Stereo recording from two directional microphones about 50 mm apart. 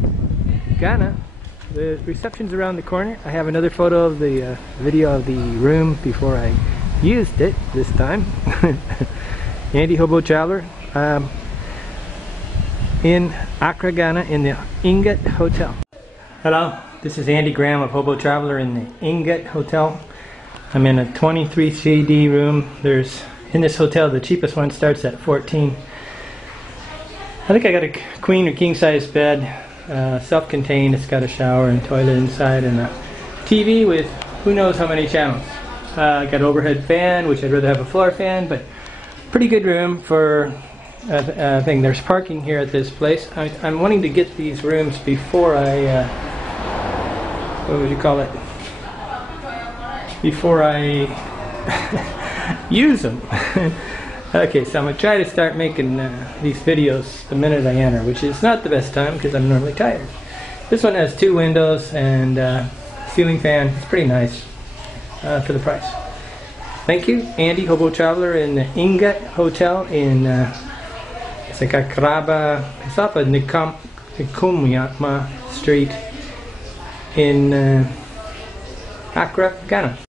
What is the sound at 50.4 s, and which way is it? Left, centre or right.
Speech, centre.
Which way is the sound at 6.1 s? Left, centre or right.
Left.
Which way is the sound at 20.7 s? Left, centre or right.
Centre.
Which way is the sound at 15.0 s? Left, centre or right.
Left.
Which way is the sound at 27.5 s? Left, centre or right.
Centre.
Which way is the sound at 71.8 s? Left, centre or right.
Centre.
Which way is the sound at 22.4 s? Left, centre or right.
Centre.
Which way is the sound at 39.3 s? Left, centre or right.
Right.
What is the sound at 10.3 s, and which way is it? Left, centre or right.
Speech, left.